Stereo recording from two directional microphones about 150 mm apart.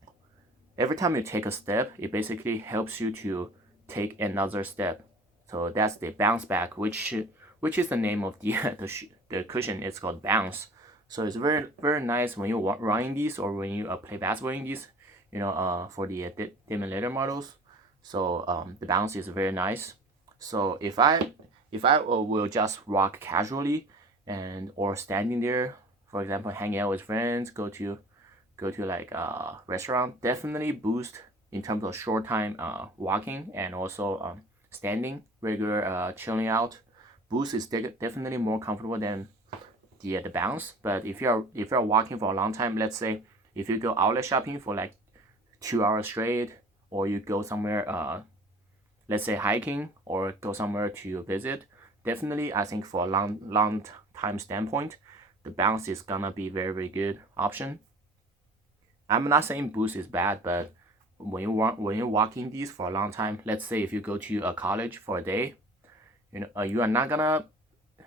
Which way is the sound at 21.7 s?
35° right (ahead or behind).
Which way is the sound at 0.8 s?
25° right (ahead or behind).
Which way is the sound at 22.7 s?
20° right (ahead or behind).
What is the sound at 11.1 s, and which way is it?
Speech, 25° right (ahead or behind).